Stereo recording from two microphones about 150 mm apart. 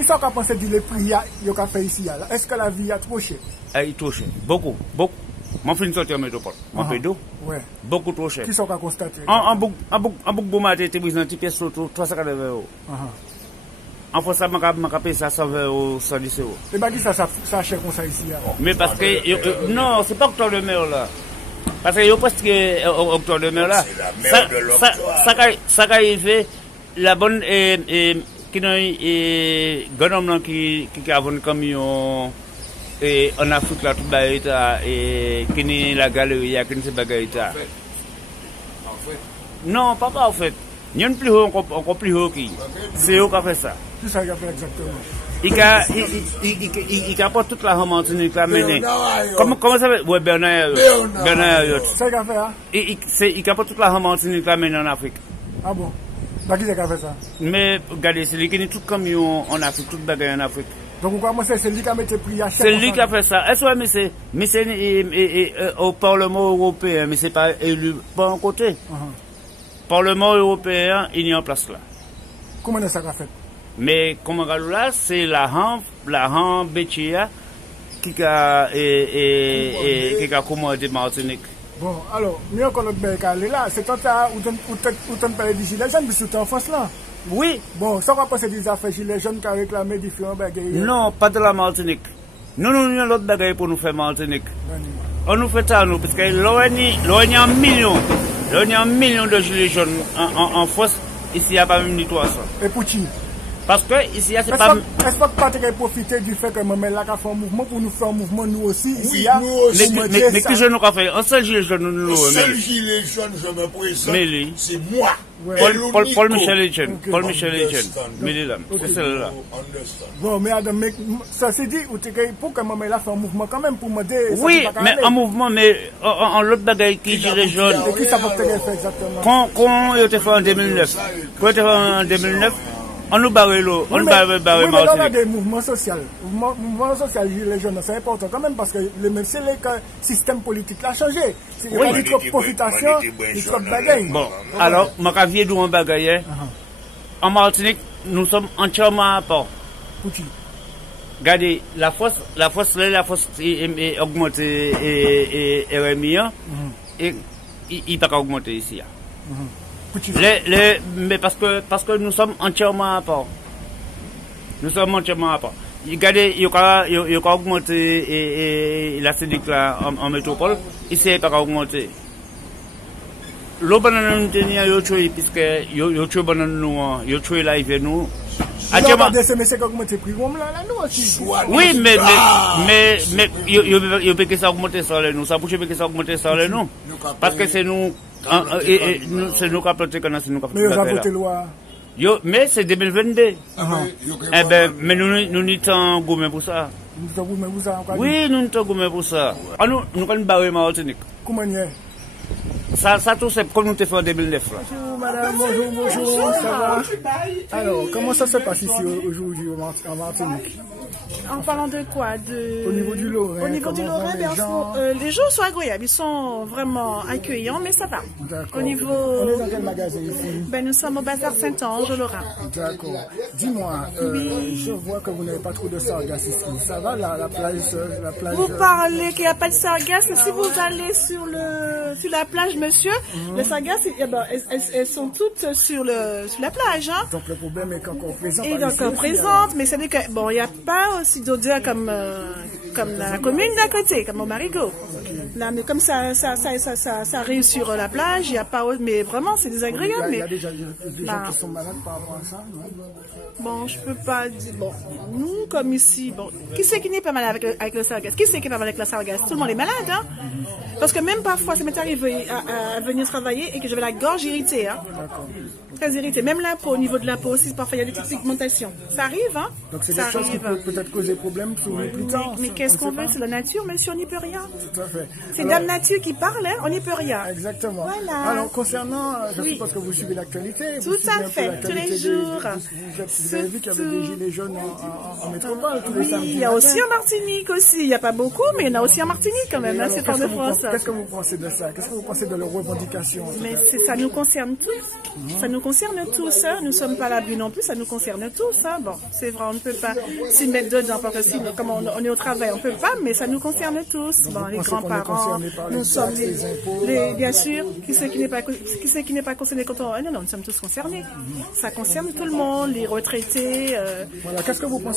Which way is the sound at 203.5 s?
20° right (ahead or behind).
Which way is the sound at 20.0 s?
20° left (ahead or behind).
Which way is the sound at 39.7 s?
Centre (ahead or behind).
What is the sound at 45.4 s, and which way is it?
A man's voice, 15° right (ahead or behind).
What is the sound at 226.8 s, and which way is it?
Speech, 10° right (ahead or behind).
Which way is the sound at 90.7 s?
30° right (ahead or behind).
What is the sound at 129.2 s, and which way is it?
Speech, 5° right (ahead or behind).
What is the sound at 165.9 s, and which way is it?
A man's voice, 5° right (ahead or behind).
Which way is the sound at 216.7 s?
Centre (ahead or behind).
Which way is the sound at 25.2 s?
5° left (ahead or behind).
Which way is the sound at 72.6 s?
15° right (ahead or behind).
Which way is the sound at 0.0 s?
10° right (ahead or behind).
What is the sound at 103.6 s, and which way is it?
Speech, 5° left (ahead or behind).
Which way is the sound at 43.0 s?
20° right (ahead or behind).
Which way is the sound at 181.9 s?
40° left (ahead or behind).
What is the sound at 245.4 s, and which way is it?
Speech, 20° right (ahead or behind).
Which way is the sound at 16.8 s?
10° right (ahead or behind).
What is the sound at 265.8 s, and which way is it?
A woman's voice, 10° right (ahead or behind).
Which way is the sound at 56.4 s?
10° right (ahead or behind).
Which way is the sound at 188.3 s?
10° right (ahead or behind).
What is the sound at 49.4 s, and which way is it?
A man's voice, 15° right (ahead or behind).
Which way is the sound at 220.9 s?
Centre (ahead or behind).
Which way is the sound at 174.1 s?
15° right (ahead or behind).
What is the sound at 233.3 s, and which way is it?
Speech, 10° right (ahead or behind).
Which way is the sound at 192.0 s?
5° left (ahead or behind).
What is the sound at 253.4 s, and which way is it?
A woman's voice, 5° right (ahead or behind).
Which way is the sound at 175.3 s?
Centre (ahead or behind).